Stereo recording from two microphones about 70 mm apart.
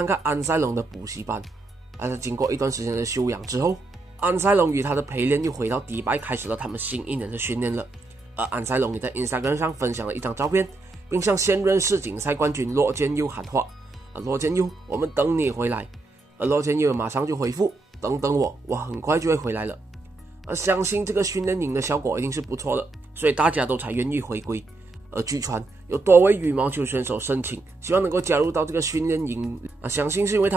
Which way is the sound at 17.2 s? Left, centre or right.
Right.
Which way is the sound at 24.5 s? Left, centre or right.
Right.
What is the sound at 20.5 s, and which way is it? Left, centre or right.
Speech, right.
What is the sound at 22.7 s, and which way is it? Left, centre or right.
Speech, right.